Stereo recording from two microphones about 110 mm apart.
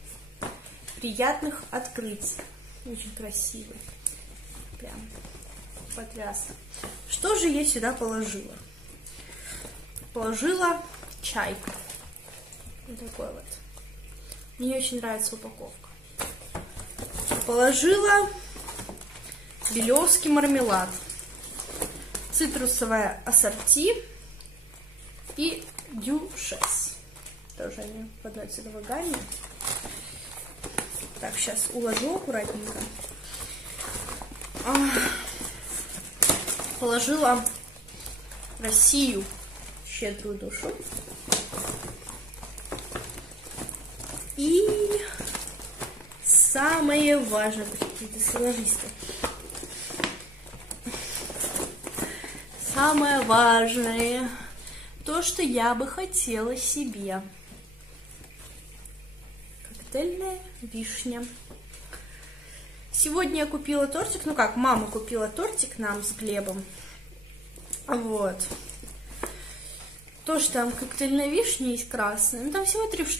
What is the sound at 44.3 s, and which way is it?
Speech, centre (ahead or behind).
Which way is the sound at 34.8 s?
Centre (ahead or behind).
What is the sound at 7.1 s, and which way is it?
A woman's voice, centre (ahead or behind).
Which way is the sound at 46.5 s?
5° right (ahead or behind).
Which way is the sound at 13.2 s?
Centre (ahead or behind).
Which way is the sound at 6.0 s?
15° right (ahead or behind).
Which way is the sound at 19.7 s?
Centre (ahead or behind).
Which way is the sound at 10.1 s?
Centre (ahead or behind).